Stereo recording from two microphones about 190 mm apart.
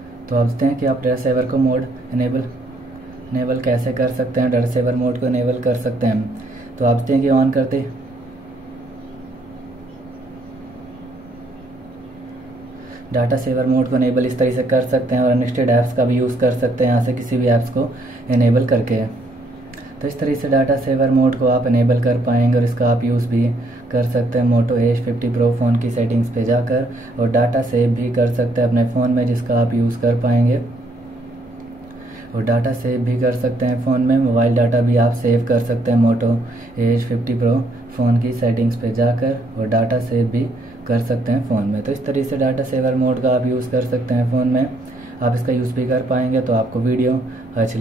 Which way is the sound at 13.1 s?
45° right (ahead or behind).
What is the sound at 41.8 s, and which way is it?
Speech, 40° right (ahead or behind).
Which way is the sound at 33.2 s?
45° right (ahead or behind).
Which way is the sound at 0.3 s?
50° right (ahead or behind).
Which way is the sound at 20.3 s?
45° right (ahead or behind).